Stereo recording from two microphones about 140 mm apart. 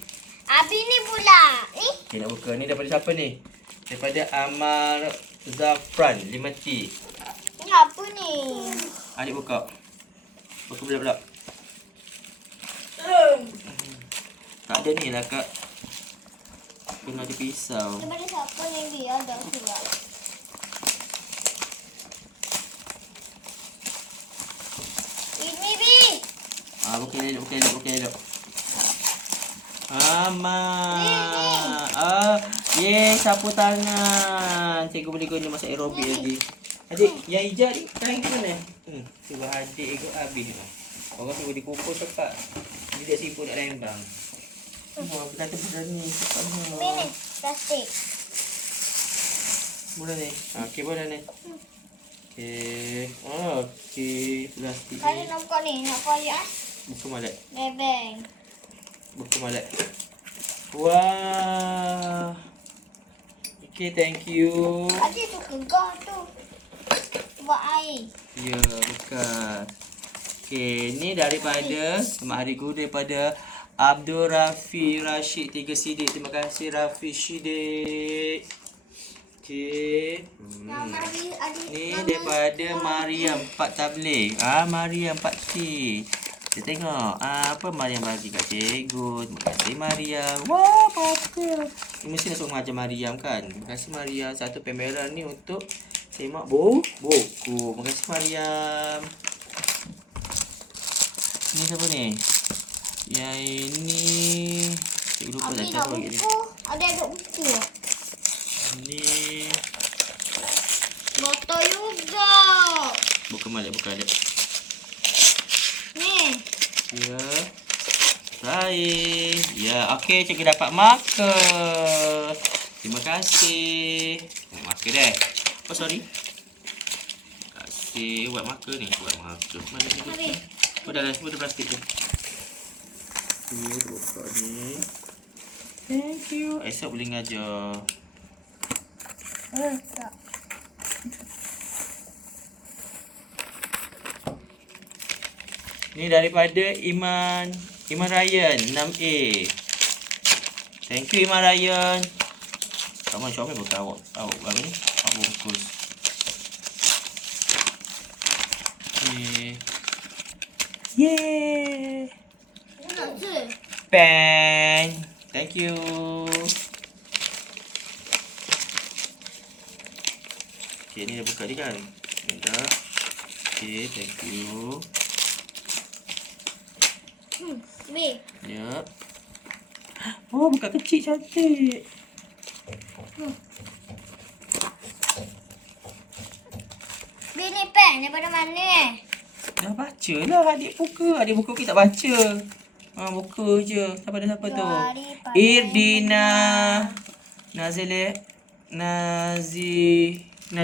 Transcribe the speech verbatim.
Abi ni pula. Ni. Okay, nak buka. Ni daripada siapa ni? Daripada Amar Zafran, lima T. Ni apa ni? Adik buka. Buka pula-pula. Hmm. Tak ada ni lah, Kak. Kena ada pisau. Daripada siapa ni? Biar dah surat. Ini, Bi. Ah, buka elok, buka elok, buka elok. Amat. Ah, yes, sapu tangan. Cikgu boleh guna masa aerobik lagi. Adik, yang hijau ni tangan ke mana? Hmm, cuba adik ikut habis. Orang tu boleh kumpul cepat. Dia sibuk nak lembang. Wah, berkata benda ni cepat ni. Ni, plastik. Boleh ni. Okey, boleh ni. Okey. Okey, plastik. Kali nak buka ni, nak buka lihat. Buka malat. Bebeng. Buka malat. Wah. Okay, thank you. Adik tu kegah tu. Buat air. Ya, bekas. Okay, ni daripada Mak Hariku, daripada Abdul Rafi Rashid tiga sidik. Terima kasih Rafi Shidik. Okay. Hmm. Ni daripada Mariam empat tabligh. Ah, Mariam empat C. Kita tengok ah, apa Mariam bagi kat cikgu. Terima kasih Mariam. Wah, apa? Ini mesti nak suruh mengajar Mariam kan. Terima kasih Mariam. Satu kamera ni untuk tengok bu buku. Terima kasih Mariam. Ini siapa ni? Yang ini cikgu lupa dah tahu lagi. Ada ada buku. Ini botol juga. Buka malah buka ada. Ni. Ya. Baik. Ya, okey, cikgu dapat marker. Terima kasih. Nak marker dah. Oh, sorry. Terima kasih buat marker ni, buat marker. Mana ni? Mari. Oh, dah dah semua plastik tu. Tu buka ni. Thank you. Esok boleh ngajar. Eh, tak. Ni daripada Iman Iman Ryan enam A. Thank you Iman Ryan. Kamu Syamil bukan awak awak apa ni? Awak bungkus. Okay. Yeay. Pen. Thank you. Okay, ni dah buka ni kan? Ni dah. Okay, thank you. Hmm, ni. Ya. Oh, buka kecil cantik. Hmm. Ni pen daripada mana eh? Dah baca lah adik buka. Adik buka kita tak baca. Ha, buka je. Siapa dah siapa tu? Irdina Nazile Nazi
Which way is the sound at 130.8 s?
Centre (ahead or behind).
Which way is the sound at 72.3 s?
15° right (ahead or behind).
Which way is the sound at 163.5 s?
5° left (ahead or behind).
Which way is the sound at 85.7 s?
65° right (ahead or behind).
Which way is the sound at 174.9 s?
15° right (ahead or behind).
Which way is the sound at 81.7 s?
20° left (ahead or behind).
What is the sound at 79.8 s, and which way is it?
Speech, centre (ahead or behind).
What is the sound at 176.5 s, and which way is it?
Crushing, 45° left (ahead or behind).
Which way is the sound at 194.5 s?
10° left (ahead or behind).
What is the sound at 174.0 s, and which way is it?
Speech, 10° left (ahead or behind).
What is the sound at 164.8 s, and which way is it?
Typing, 15° right (ahead or behind).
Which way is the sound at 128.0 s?
Centre (ahead or behind).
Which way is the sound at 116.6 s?
Centre (ahead or behind).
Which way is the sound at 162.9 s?
25° left (ahead or behind).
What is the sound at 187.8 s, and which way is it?
A child's voice, 50° left (ahead or behind).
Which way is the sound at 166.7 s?
Centre (ahead or behind).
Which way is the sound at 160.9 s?
Centre (ahead or behind).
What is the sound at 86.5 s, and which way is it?
Speech, 5° right (ahead or behind).